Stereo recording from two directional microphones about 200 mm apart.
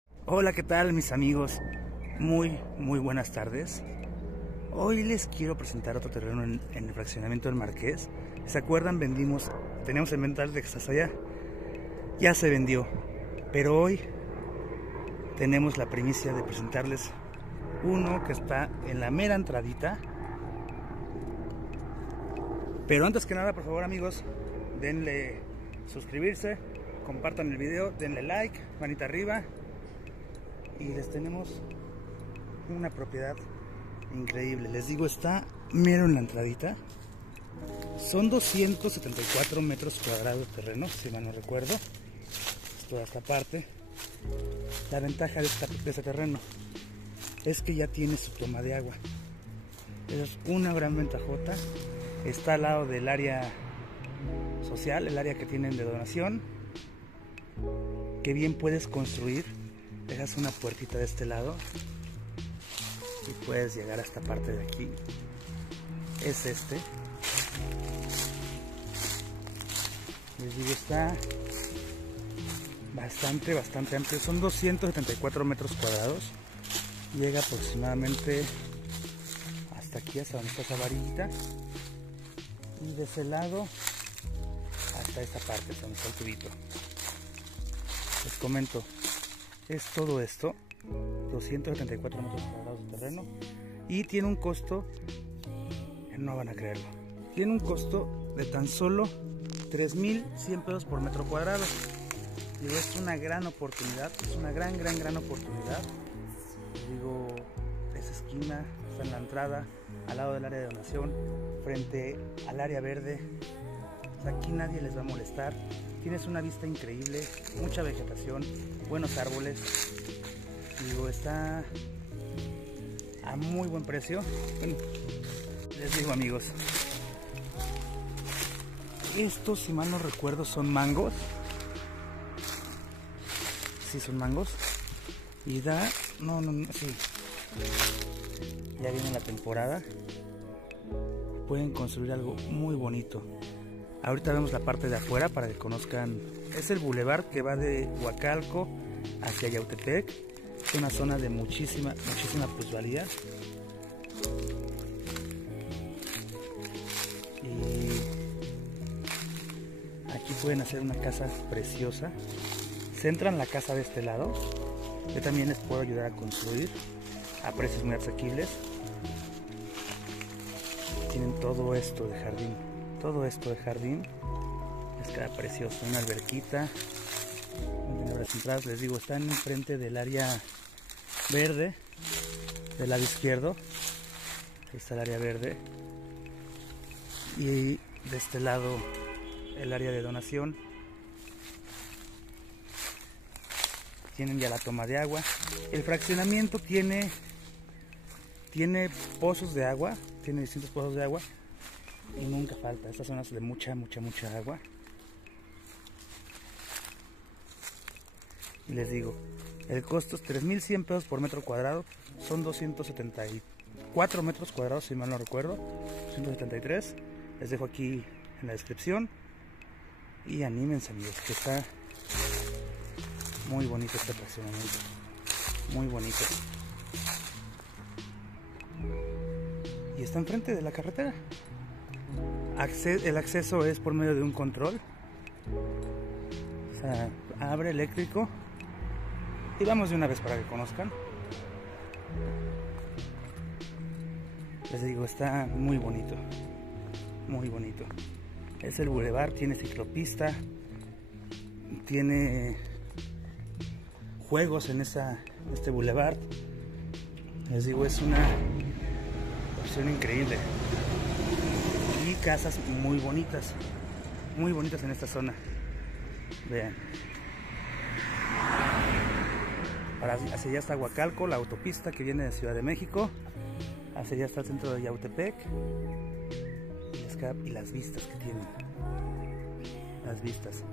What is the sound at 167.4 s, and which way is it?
Speech, 5° right (ahead or behind).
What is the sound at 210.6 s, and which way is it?
Speech, 15° left (ahead or behind).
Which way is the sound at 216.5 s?
10° left (ahead or behind).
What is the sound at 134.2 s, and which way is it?
Speech, 20° left (ahead or behind).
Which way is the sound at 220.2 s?
5° right (ahead or behind).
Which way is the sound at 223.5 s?
20° left (ahead or behind).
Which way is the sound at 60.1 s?
Centre (ahead or behind).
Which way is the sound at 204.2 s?
5° left (ahead or behind).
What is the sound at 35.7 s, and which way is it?
Speech, 55° left (ahead or behind).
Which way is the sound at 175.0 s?
Centre (ahead or behind).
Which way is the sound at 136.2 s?
45° left (ahead or behind).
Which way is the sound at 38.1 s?
45° left (ahead or behind).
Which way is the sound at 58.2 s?
5° left (ahead or behind).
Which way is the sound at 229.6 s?
Centre (ahead or behind).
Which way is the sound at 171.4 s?
Centre (ahead or behind).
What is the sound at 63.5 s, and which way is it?
Speech, 20° right (ahead or behind).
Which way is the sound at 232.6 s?
Centre (ahead or behind).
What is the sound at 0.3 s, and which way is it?
Speech, 10° left (ahead or behind).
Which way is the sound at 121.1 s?
Centre (ahead or behind).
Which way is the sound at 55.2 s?
15° left (ahead or behind).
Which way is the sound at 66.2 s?
10° right (ahead or behind).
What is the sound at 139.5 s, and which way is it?
Speech, 10° left (ahead or behind).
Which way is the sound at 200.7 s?
25° left (ahead or behind).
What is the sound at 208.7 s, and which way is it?
Speech, 10° left (ahead or behind).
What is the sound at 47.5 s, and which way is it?
Speech, 25° left (ahead or behind).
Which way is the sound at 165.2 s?
15° right (ahead or behind).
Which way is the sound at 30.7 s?
15° left (ahead or behind).